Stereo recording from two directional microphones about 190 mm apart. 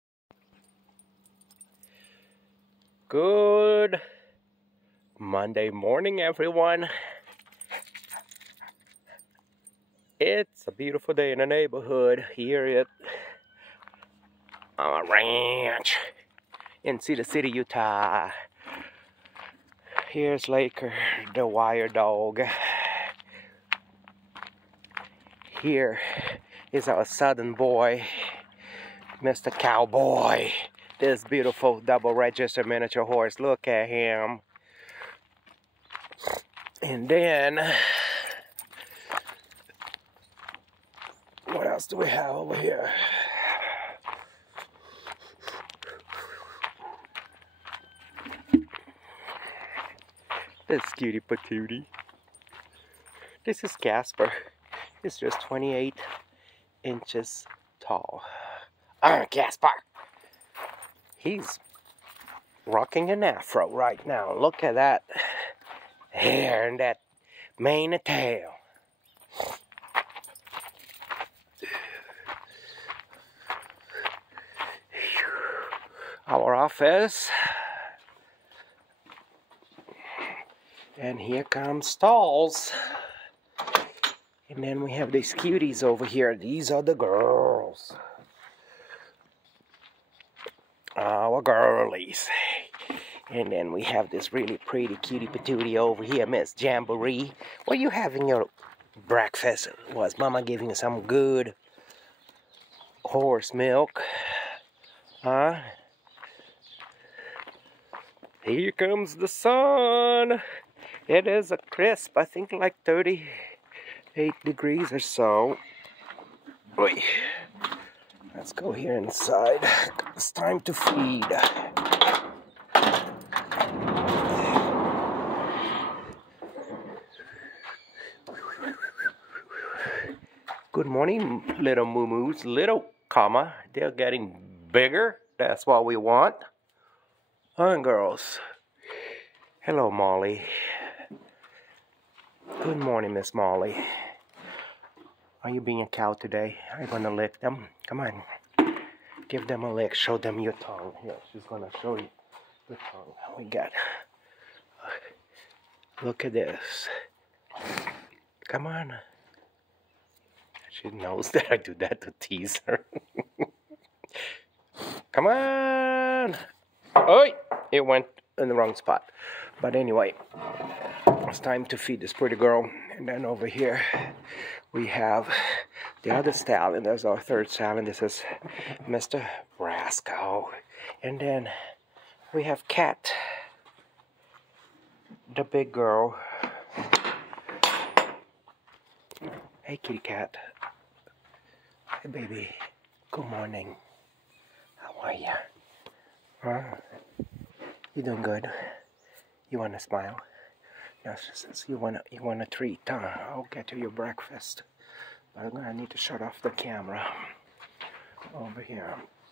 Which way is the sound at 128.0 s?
20° left (ahead or behind).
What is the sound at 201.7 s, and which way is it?
Speech, 15° right (ahead or behind).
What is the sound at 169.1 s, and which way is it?
Speech, 10° right (ahead or behind).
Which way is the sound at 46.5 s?
10° right (ahead or behind).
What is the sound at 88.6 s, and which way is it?
Mechanisms, 10° right (ahead or behind).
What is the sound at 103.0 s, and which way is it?
Speech, 10° right (ahead or behind).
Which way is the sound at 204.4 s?
20° right (ahead or behind).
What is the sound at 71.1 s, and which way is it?
Horse, 5° right (ahead or behind).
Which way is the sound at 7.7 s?
60° right (ahead or behind).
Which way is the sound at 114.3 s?
15° right (ahead or behind).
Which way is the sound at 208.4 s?
15° right (ahead or behind).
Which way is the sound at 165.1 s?
Centre (ahead or behind).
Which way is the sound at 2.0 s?
10° right (ahead or behind).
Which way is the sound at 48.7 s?
5° right (ahead or behind).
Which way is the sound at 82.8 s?
20° left (ahead or behind).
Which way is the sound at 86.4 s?
20° right (ahead or behind).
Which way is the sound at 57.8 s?
5° left (ahead or behind).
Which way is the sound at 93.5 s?
Centre (ahead or behind).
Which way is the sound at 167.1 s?
5° left (ahead or behind).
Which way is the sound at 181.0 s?
5° right (ahead or behind).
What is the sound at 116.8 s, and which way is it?
Speech, 10° left (ahead or behind).